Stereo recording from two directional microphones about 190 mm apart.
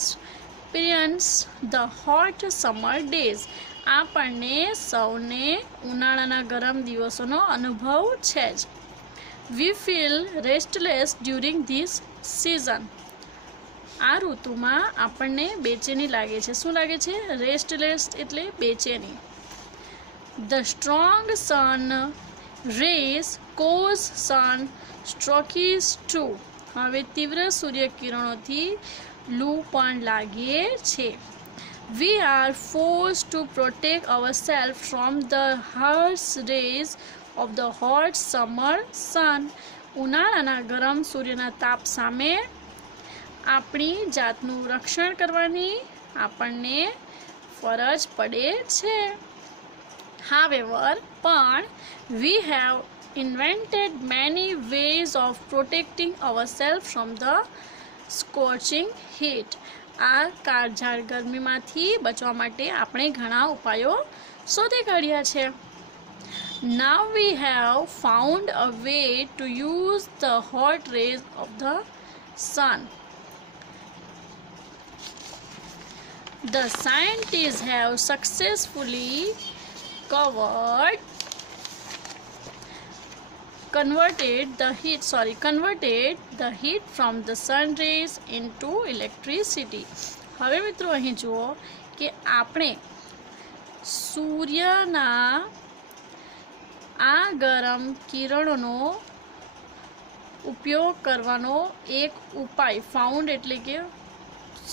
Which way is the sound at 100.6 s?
60° right (ahead or behind).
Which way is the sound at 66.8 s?
60° right (ahead or behind).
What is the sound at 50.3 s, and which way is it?
Speech, 65° right (ahead or behind).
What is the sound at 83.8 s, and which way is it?
Speech, 60° right (ahead or behind).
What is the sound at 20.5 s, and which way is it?
A woman's voice, 60° right (ahead or behind).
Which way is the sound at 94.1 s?
60° right (ahead or behind).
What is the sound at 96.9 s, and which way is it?
Speech, 60° right (ahead or behind).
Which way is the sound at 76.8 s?
60° right (ahead or behind).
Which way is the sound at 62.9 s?
65° right (ahead or behind).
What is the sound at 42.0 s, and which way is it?
Speech, 65° right (ahead or behind).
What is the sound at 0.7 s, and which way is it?
A woman's voice, 65° right (ahead or behind).